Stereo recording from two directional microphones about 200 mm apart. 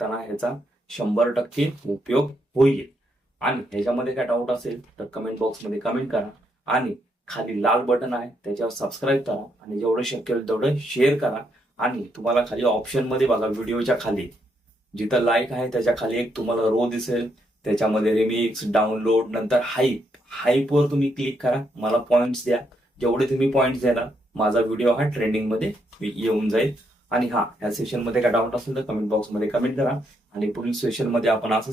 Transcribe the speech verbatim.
टाकताना ह्याचा शंभर टक्के उपयोग होईल. आणि ह्याच्यामध्ये काय डाऊट असेल तर कमेंट बॉक्समध्ये कमेंट करा आणि खाली लाल बटन आहे त्याच्यावर सबस्क्राईब करा आणि जेवढं शक्य होईल तेवढं शेअर करा. आणि तुम्हाला खाली ऑप्शन मध्ये बघा व्हिडिओच्या खाली जिथं लाईक आहे त्याच्या खाली एक तुम्हाला रो दिसेल, त्याच्यामध्ये रिमिक्स, डाउनलोड, नंतर हाईप हाईप वर तुम्ही क्लिक करा. मला पॉइंट्स द्या, जेवढे तुम्ही पॉइंट्स द्याल माझा व्हिडिओ हा ट्रेंडिंग मध्ये येऊन जाईल. आणि हा ह्या सेशन मध्ये काय डाऊट असेल तर कमेंट बॉक्स मध्ये कमेंट करा आणि पुढील सेशन मध्ये आपण असं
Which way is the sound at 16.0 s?
Centre (ahead or behind).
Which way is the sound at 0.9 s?
Centre (ahead or behind).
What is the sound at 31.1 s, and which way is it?
Speech, centre (ahead or behind).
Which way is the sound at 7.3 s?
Centre (ahead or behind).